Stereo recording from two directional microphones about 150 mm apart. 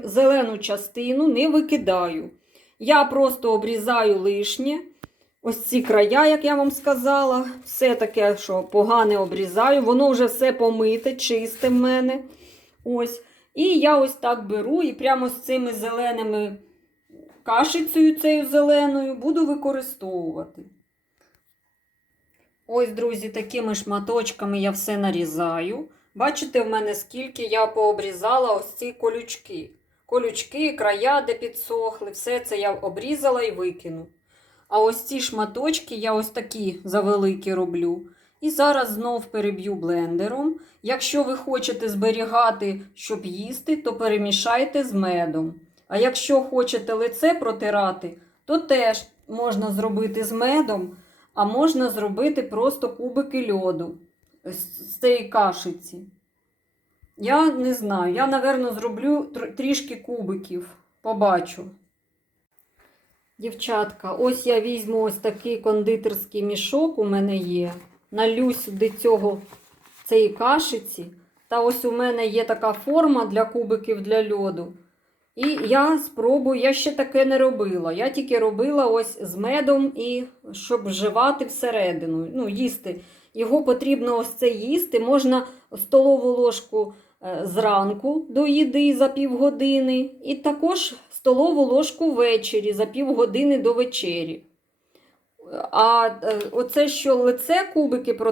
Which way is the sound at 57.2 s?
Centre (ahead or behind).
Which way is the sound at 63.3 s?
10° right (ahead or behind).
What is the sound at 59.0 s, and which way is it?
Speech, 5° right (ahead or behind).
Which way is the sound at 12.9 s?
15° right (ahead or behind).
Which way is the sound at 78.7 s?
10° right (ahead or behind).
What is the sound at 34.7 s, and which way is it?
Speech, centre (ahead or behind).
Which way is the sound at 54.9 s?
10° right (ahead or behind).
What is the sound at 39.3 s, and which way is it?
Speech, centre (ahead or behind).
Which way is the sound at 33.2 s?
5° left (ahead or behind).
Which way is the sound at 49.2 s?
25° right (ahead or behind).